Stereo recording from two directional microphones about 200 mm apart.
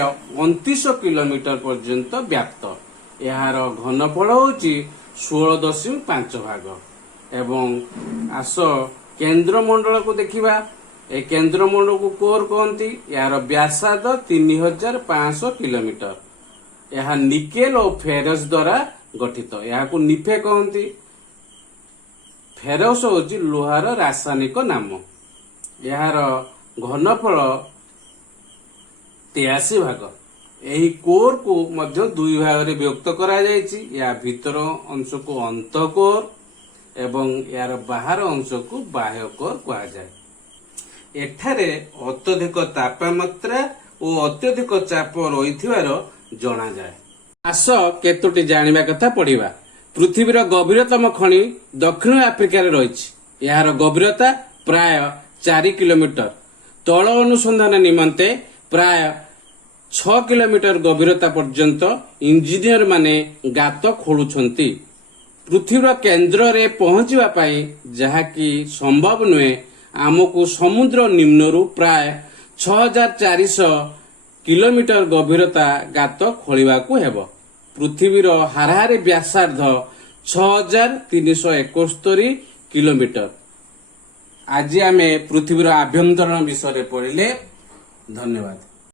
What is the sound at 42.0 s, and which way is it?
Speech, centre (ahead or behind).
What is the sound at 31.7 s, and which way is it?
A man's voice, 15° right (ahead or behind).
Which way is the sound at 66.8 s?
30° right (ahead or behind).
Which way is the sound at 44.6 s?
Centre (ahead or behind).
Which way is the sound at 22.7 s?
20° right (ahead or behind).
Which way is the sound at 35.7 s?
20° right (ahead or behind).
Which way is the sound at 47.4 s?
25° right (ahead or behind).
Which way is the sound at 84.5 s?
25° right (ahead or behind).